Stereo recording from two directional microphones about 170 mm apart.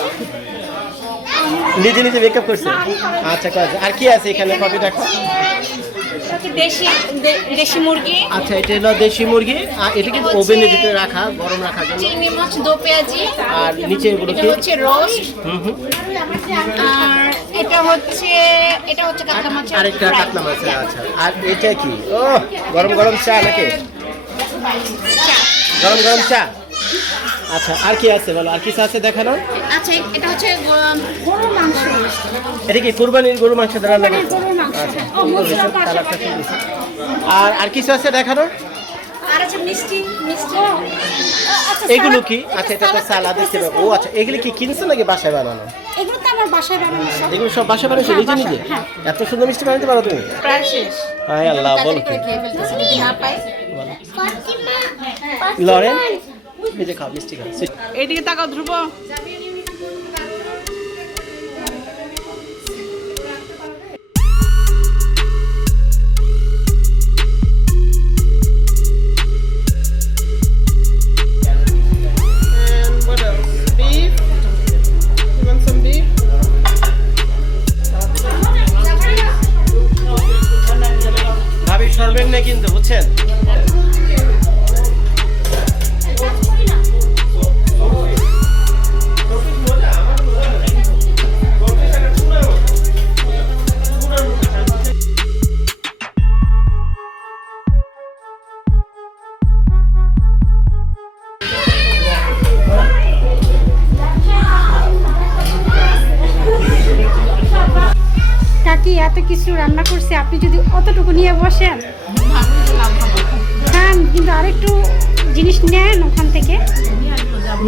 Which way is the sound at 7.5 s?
40° left (ahead or behind).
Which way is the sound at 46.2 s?
70° right (ahead or behind).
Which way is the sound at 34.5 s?
60° right (ahead or behind).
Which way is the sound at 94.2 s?
Centre (ahead or behind).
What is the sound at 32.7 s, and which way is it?
Speech, 10° right (ahead or behind).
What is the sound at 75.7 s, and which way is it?
Music, centre (ahead or behind).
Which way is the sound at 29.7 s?
80° left.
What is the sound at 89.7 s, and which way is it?
Music, centre (ahead or behind).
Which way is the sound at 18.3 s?
30° left (ahead or behind).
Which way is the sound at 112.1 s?
Centre (ahead or behind).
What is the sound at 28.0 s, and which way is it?
Speech, 45° right (ahead or behind).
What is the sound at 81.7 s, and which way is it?
Music, 10° right (ahead or behind).